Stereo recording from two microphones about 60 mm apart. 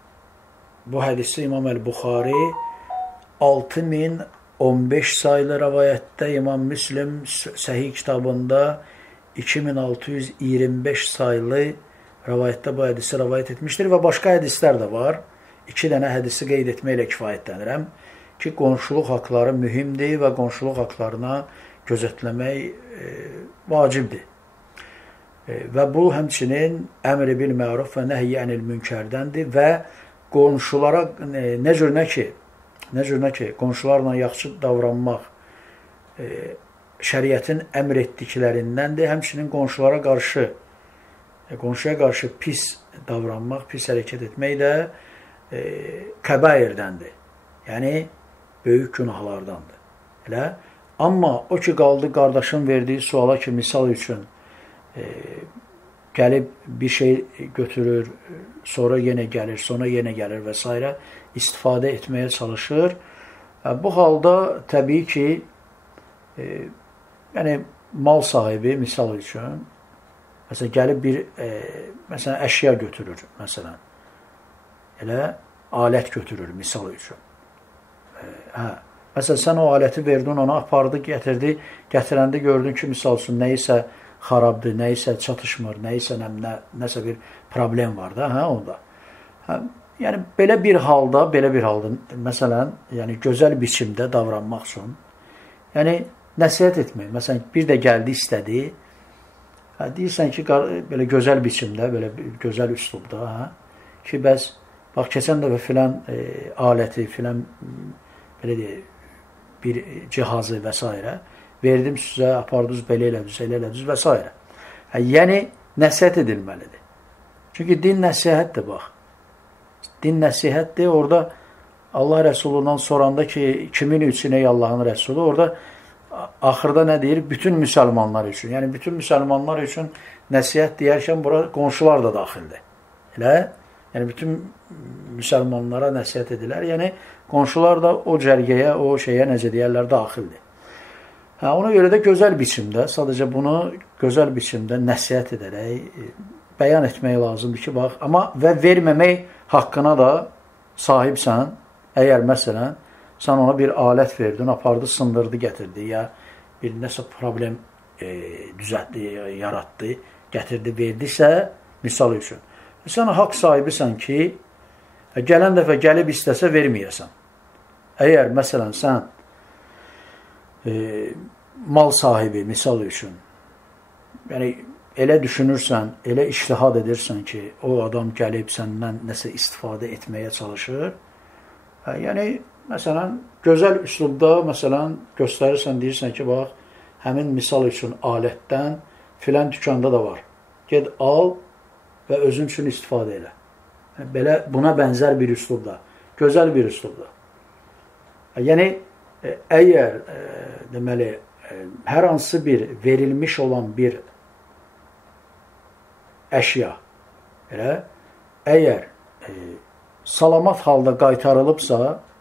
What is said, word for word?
Bu hadisi İmam el-Bukhari altı bin on beş sayılı rivayette, İmam Müslim Sahih kitabında iki bin altı yüz yirmi beş sayılı rivayette bu hadisi rivayet etmiştir ve başka hadisler de var. İki tane hadisi qeyd etməklə kifayətlənirəm ki, qonşuluq haqları mühümdir və qonşuluq haqlarına gözetləmək e, vacibdir. E, və bu həmçinin əmr bil məruf və nəhy anil münkərdəndir və qonşulara e, nə cür nə ki, nə cür nə ki, qonşularla yaxşı davranmaq e, şəriətin əmr etdiklərindəndir. Həmçinin qonşulara qarşı, e, qonşuya qarşı pis davranmaq, pis hərəkət etmək də e, kəbairdəndir. Yəni, böyük günahlardandır. Elə? Amma o ki, qaldı qardaşın verdiyi suala ki, misal üçün e, gəlib bir şey götürür, sonra yenə gəlir, sonra yenə gəlir və s. istifadə etməyə çalışır. Bu halda təbii ki, e, yəni mal sahibi misal üçün məsələn, gəlib bir e, məsələn, əşya götürür, məsələn, elə alət götürür misal üçün. E, hə. Məsələn, sən o aləti verdin, ona apardı, gətirdi, gətirəndə gördün ki, misal üçün, nəyisə xarabdır, nəyisə çatışmır, nəyisə nə, nəsə bir problem var da, hə, onda. Hə, yəni, belə bir halda, belə bir halda, məsələn, yəni, gözəl biçimdə davranmaq üçün, yəni, nəsihət etmək. Məsələn, bir də gəldi, istədi, hə, deyirsən ki, belə gözəl biçimdə, belə gözəl üslubda, hə, ki, bəs, bax, keçən dəfə filan e, aləti, filan, belə deyək, bir cihazı və s. verdim sizə, apardınız, belə elədiniz, elə elədiniz və s. Hə, yəni, nəsihət edilməlidir. Çünki din nəsihətdir, bax. Din nəsihətdir. Orada Allah Rəsulundan soranda ki, kimin üçün ey Allahın Rəsulu, orada axırda nə deyir? Bütün müsəlmanlar üçün. Yəni, bütün müsəlmanlar üçün nəsihət deyərkən bura qonşular da daxildir. Elə? Yəni, bütün müsəlmanlara nəsihət edilər. Yəni, qonşular da o cərgəyə, o şeyə, necə deyərlər, daxildir. Hə, ona görə də gözəl biçimdə, sadəcə bunu gözəl biçimdə nəsihət edərək, bəyan etmək lazımdır ki, bax, amma və verməmək haqqına da sahibsən, əgər məsələn, sən ona bir alət verdin, apardı, sındırdı, gətirdi, ya bir nəsə problem e, düzəltdi, yaratdı, gətirdi, verdisə, misal üçün. Sən haqq sahibisən ki, gələn dəfə gəlib istəsə verməyəsən. Əgər, məsələn, sən e, mal sahibi, misal üçün, yəni, elə düşünürsən, elə iştihad edirsən ki, o adam gəlib səndən nəsə istifadə etməyə çalışır, hə, yəni, məsələn, gözəl üslubda, məsələn, göstərirsən, deyirsən ki, bax, həmin misal üçün alətdən filan dükanda da var. Ged, al və özün üçün istifadə elə. Belə, buna bənzər bir üslubda, gözəl bir üslubda. Yəni, əgər, e, deməli, e, hər hansı bir verilmiş olan bir əşya, elə, əgər e, salamat halda qaytarılıbsa,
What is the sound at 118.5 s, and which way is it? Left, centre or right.
Speech, centre.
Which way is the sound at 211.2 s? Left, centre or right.
Right.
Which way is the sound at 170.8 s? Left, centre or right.
Centre.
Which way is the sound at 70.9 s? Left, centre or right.
Centre.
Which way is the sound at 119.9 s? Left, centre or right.
Centre.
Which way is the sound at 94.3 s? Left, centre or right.
Centre.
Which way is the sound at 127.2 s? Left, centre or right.
Centre.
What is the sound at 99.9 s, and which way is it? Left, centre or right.
Speech, right.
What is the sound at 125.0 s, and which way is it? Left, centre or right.
Speech, right.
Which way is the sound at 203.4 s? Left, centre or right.
Right.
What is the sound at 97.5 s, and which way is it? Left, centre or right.
Speech, centre.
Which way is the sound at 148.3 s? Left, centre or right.
Centre.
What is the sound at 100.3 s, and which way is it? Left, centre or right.
Speech, right.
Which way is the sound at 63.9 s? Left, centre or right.
Right.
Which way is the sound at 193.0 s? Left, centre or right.
Centre.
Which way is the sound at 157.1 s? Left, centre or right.
Centre.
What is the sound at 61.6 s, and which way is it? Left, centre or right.
Speech, right.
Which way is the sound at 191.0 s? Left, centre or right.
Right.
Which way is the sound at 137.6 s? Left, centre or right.
Right.